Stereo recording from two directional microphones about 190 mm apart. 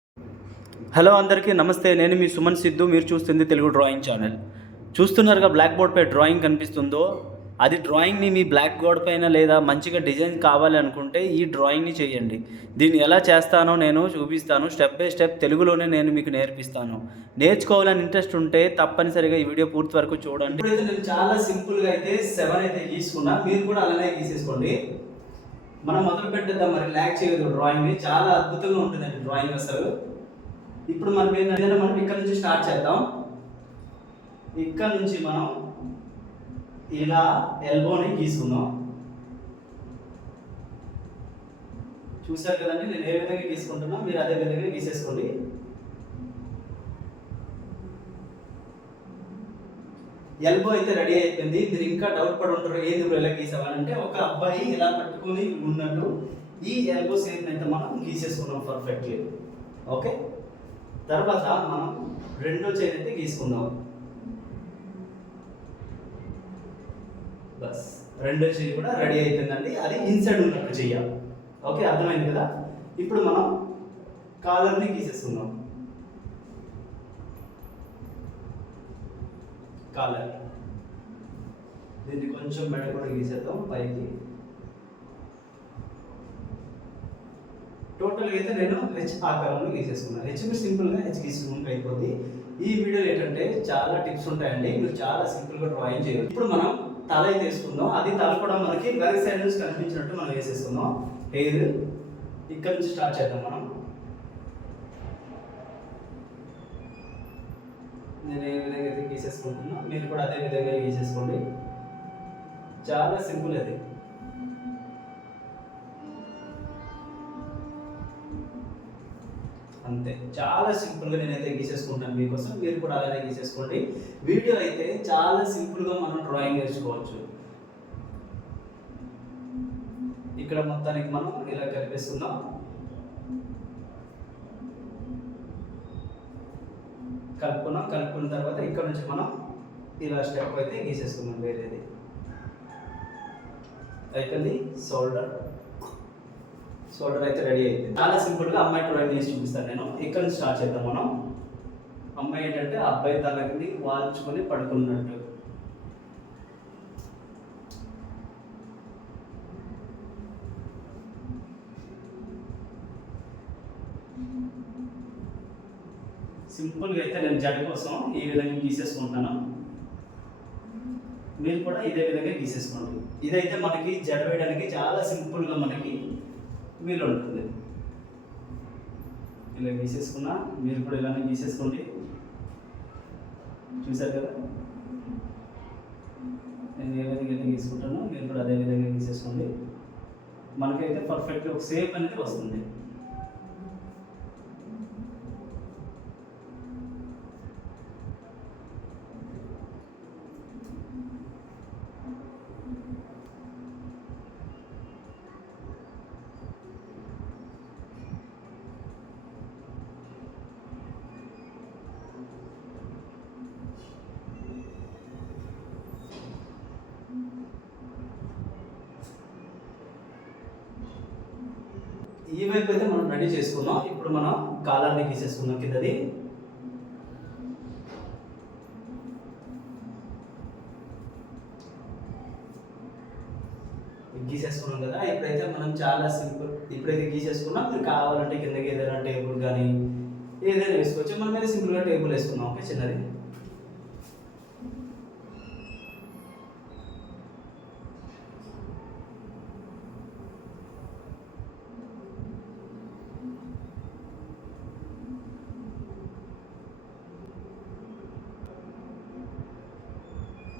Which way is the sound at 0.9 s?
15° right (ahead or behind).